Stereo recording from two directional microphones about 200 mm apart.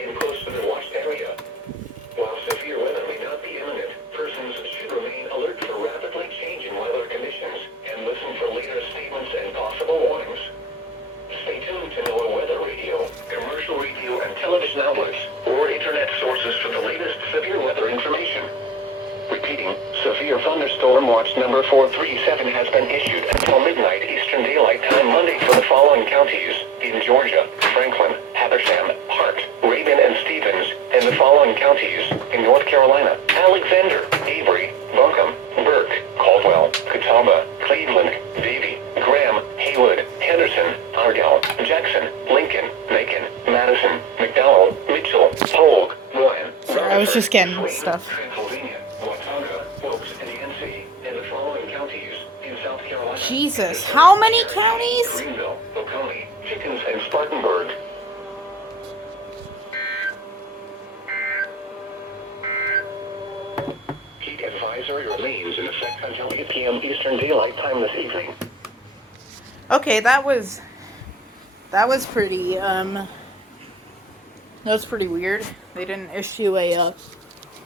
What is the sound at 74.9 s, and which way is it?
Speech, 5° right (ahead or behind).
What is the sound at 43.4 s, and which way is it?
Radio, 45° right (ahead or behind).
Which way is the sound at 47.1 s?
30° right (ahead or behind).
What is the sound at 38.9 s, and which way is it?
Music, 45° right (ahead or behind).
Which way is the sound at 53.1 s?
5° right (ahead or behind).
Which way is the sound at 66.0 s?
30° right (ahead or behind).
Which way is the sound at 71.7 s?
15° right (ahead or behind).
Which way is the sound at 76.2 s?
15° right (ahead or behind).